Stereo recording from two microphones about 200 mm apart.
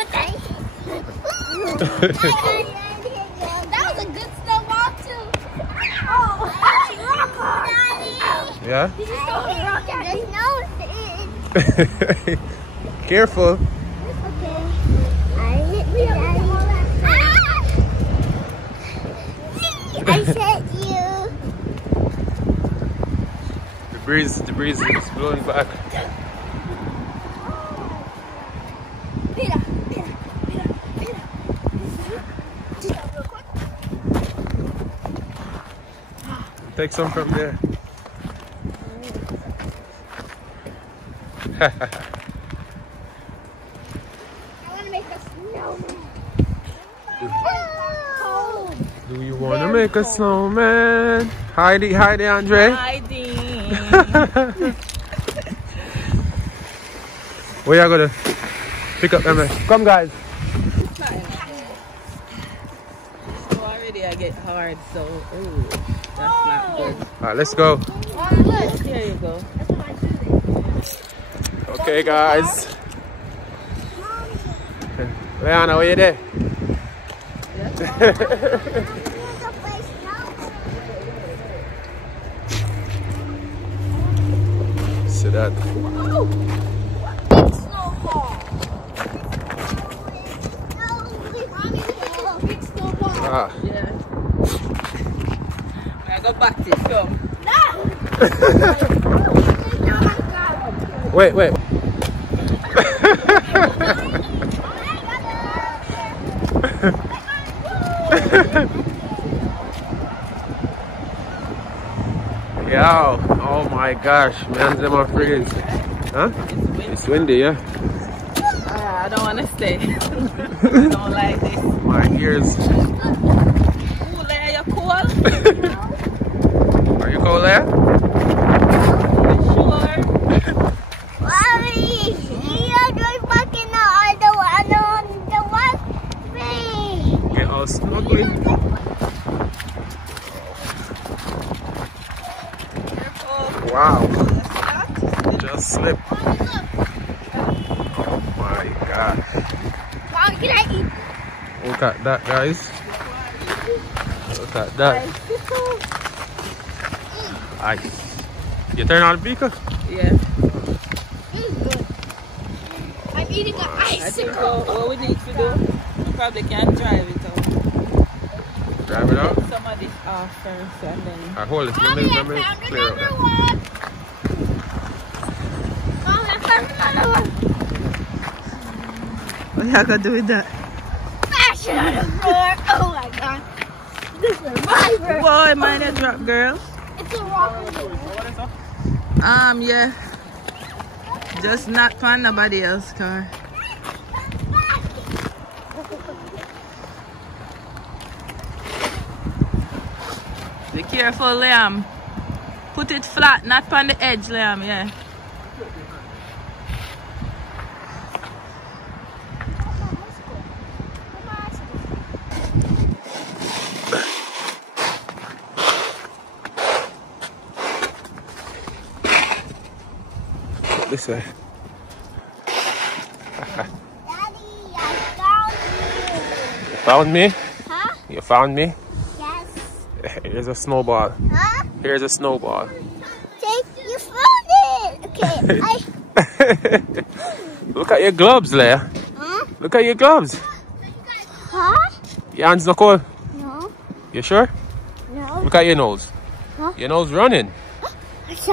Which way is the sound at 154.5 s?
5° right (ahead or behind).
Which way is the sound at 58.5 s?
55° right (ahead or behind).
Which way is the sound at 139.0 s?
30° left (ahead or behind).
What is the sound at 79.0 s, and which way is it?
Vehicle, 10° right (ahead or behind).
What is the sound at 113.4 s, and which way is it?
Speech, 5° right (ahead or behind).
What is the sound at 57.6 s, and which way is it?
Speech, 10° right (ahead or behind).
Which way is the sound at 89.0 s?
Centre (ahead or behind).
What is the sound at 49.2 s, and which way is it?
Speech, 10° right (ahead or behind).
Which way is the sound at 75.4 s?
10° left (ahead or behind).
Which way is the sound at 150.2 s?
50° right (ahead or behind).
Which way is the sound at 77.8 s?
10° left (ahead or behind).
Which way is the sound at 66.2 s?
50° right (ahead or behind).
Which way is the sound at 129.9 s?
5° right (ahead or behind).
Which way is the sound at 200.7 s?
10° right (ahead or behind).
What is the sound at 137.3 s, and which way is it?
Speech, 10° right (ahead or behind).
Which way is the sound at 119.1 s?
Centre (ahead or behind).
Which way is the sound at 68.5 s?
Centre (ahead or behind).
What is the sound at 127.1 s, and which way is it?
Speech, 10° right (ahead or behind).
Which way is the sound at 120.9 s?
Centre (ahead or behind).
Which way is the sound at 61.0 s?
45° right (ahead or behind).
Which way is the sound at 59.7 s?
10° left (ahead or behind).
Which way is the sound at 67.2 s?
10° right (ahead or behind).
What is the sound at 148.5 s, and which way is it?
Boat, 15° right (ahead or behind).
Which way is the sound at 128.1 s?
5° right (ahead or behind).